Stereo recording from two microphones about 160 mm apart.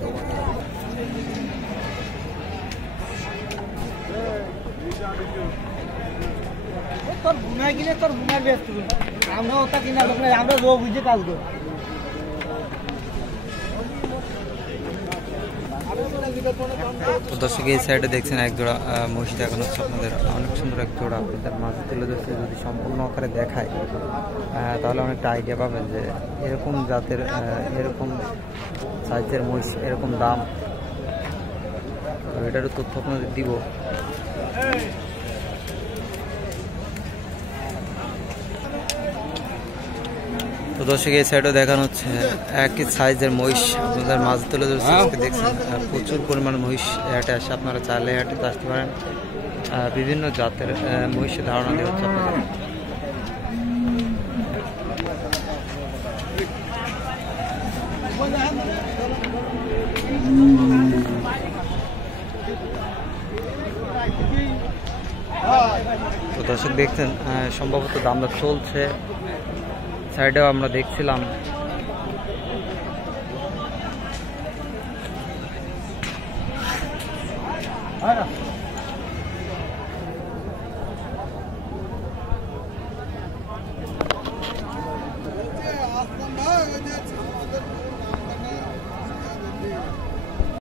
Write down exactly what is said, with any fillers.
তোর বুনাই কিনে তোর বুনার ব্যস্ত আমরা ওটা কিনা লোক নাই আমরা রোগ বুঝে কাজ করি দর্শক এই সাইডে দেখছেন এক জোড়া মহিষ দেখানো হচ্ছে আপনাদের অনেক সুন্দর এক জোড়া আপনাদের মাঝে তুলে ধরছে যদি সম্পূর্ণ আকারে দেখায় তাহলে অনেকটা আইডিয়া পাবেন যে এরকম জাতের এরকম সাইজের মহিষ এরকম দাম এটারও তথ্য আপনাদের দিব তো দর্শক এই সাইডেও দেখানো হচ্ছে একই সাইজের মহিষ আপনাদের মাঝে তুলে ধরছে দেখছেন প্রচুর পরিমাণ মহিষ হাটে আসে আপনারা চাইলে হাটে আসতে পারেন বিভিন্ন জাতের মহিষের ধারণা দেওয়া হচ্ছে আপনাদের তো দর্শক দেখছেন সম্ভবত দামটা চলছে সাইডেও আমরা দেখছিলাম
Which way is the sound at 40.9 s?
5° right (ahead or behind).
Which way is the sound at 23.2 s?
10° right (ahead or behind).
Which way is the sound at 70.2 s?
10° right (ahead or behind).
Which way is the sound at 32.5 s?
10° right (ahead or behind).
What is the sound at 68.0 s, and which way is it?
Speech, 10° right (ahead or behind).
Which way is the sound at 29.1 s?
15° right (ahead or behind).